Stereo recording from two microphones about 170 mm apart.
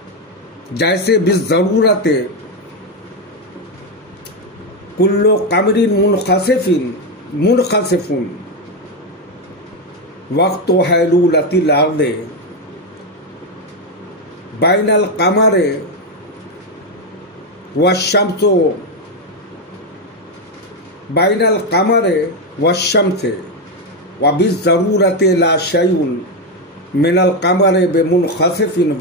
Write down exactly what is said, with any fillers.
जैसे भी ज़रूरत कुल्लो कमरिन मुनखसिफिन मुनखसिफुन वक्त हैलूलतिल अर्दे बैनल कमरे वश्शम्सो बैनल कमरे वश्शम्से वबिज़्ज़रूरति ला शैउन मिनल कमरे बेमुनखसिफिन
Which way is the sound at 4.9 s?
75° left (ahead or behind).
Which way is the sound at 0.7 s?
75° left (ahead or behind).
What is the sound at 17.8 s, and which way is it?
Speech, 75° left (ahead or behind).